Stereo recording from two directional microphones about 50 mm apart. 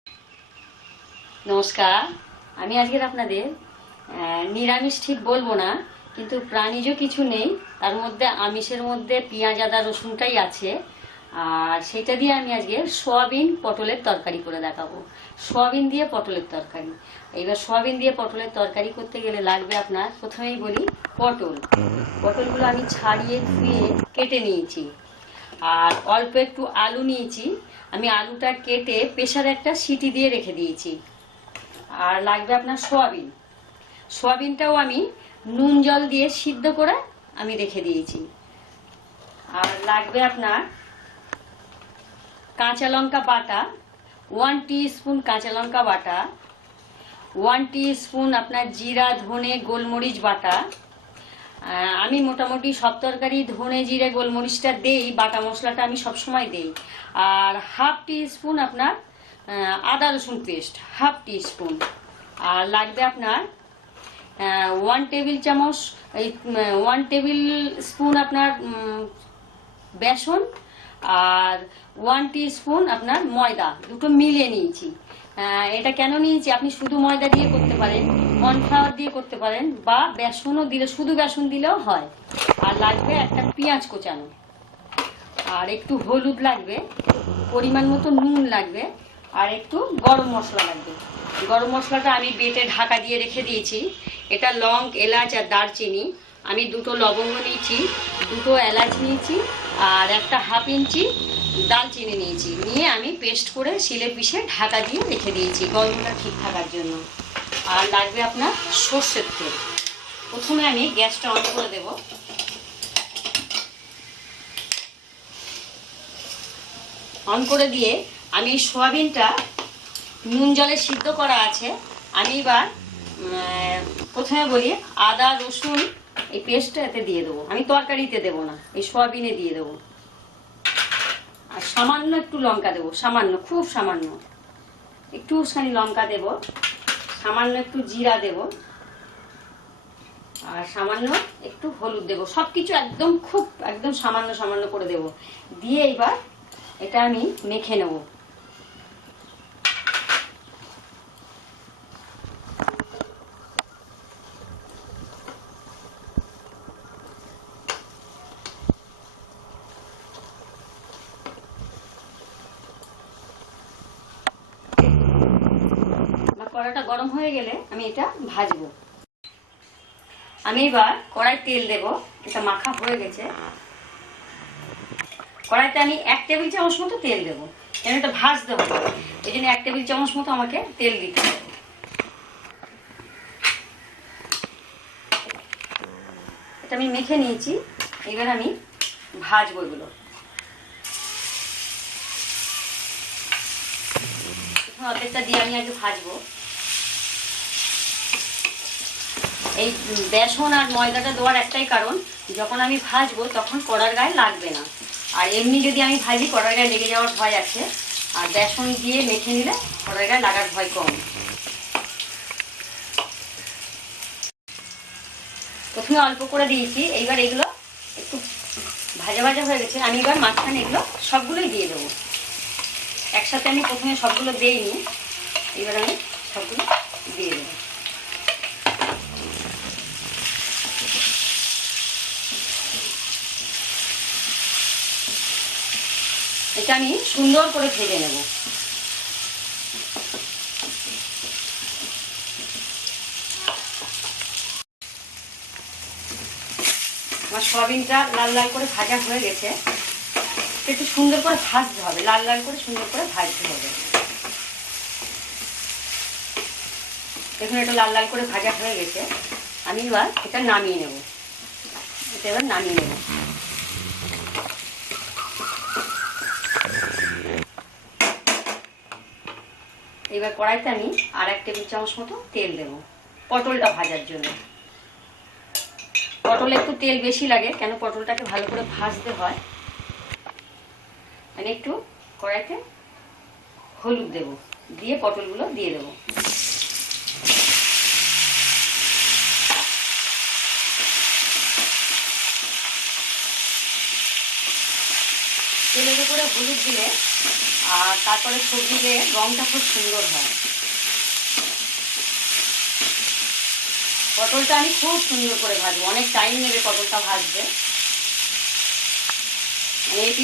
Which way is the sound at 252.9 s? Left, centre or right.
Left.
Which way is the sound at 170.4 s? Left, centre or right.
Left.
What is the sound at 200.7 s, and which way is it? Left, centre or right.
Speech, centre.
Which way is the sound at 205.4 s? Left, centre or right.
Left.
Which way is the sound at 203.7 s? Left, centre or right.
Centre.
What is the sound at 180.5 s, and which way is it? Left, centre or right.
A woman's voice, left.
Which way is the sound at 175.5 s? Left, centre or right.
Centre.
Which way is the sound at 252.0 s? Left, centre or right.
Centre.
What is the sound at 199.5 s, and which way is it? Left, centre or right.
Speech, left.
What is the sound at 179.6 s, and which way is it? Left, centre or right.
A woman's voice, left.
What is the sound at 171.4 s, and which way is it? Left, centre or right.
A woman's voice, left.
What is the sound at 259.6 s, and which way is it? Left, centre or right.
Stir, centre.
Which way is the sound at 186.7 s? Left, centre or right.
Centre.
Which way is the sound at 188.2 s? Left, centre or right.
Centre.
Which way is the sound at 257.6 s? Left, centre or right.
Left.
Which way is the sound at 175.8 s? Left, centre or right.
Left.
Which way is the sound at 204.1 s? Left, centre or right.
Centre.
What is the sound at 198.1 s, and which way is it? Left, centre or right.
Stir, centre.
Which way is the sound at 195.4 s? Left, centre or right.
Centre.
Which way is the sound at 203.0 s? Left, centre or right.
Centre.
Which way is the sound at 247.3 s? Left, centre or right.
Left.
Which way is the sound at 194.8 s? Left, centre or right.
Centre.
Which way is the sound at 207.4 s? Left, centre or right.
Left.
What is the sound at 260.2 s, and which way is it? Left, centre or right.
Speech, left.